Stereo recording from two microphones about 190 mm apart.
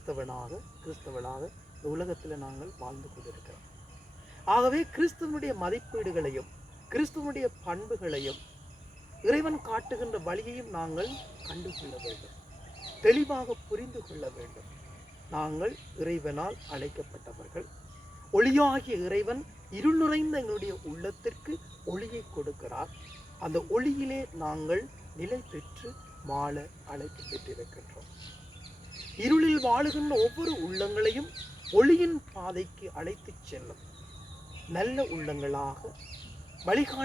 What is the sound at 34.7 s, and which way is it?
Speech, 5° right (ahead or behind).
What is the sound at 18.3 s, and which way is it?
Speech, 5° right (ahead or behind).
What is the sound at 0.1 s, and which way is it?
Speech, 5° right (ahead or behind).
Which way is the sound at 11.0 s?
25° left (ahead or behind).